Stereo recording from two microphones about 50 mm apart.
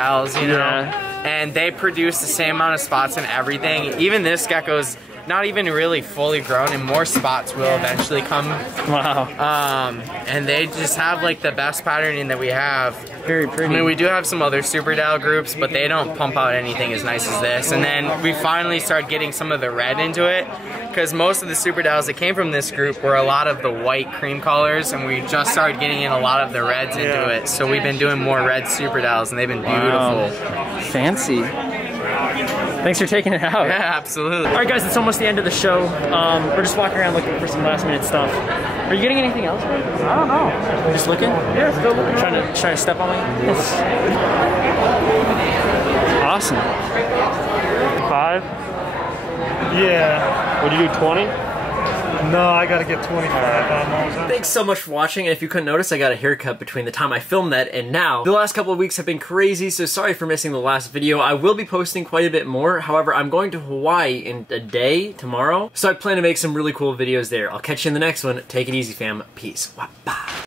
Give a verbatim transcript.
you know, yeah. and they produce the same amount of spots and everything. Even this gecko's not even really fully grown, and more spots will eventually come. Wow. Um, and they just have like the best patterning that we have. Very pretty. I mean, we do have some other Super Dial groups, but they don't pump out anything as nice as this. And then we finally started getting some of the red into it, because most of the Super Dials that came from this group were a lot of the white cream colors, and we just started getting in a lot of the reds into yeah. it. So we've been doing more red Super Dials, and they've been beautiful. Wow. Fancy. Thanks for taking it out. Yeah, absolutely. All right, guys, it's almost the end of the show. Um, we're just walking around looking for some last minute stuff. Are you getting anything else, man? I don't know. Just looking? Yeah, still looking. Trying to, trying to step on me? Yes. Awesome. Five? Yeah. What do you do, twenty? No, I gotta get twenty-five. Thanks so much for watching, and if you couldn't notice, I got a haircut between the time I filmed that and now. The last couple of weeks have been crazy, so sorry for missing the last video. I will be posting quite a bit more. However, I'm going to Hawaii in a day, tomorrow, so I plan to make some really cool videos there. I'll catch you in the next one. Take it easy, fam. Peace. Bye.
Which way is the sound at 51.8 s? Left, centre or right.
Left.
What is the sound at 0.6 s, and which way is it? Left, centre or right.
Speech, centre.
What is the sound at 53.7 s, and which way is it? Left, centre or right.
Speech, centre.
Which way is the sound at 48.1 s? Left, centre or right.
Centre.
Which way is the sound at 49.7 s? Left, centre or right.
Left.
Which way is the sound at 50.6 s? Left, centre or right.
Centre.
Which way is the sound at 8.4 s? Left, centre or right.
Centre.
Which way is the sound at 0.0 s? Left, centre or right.
Centre.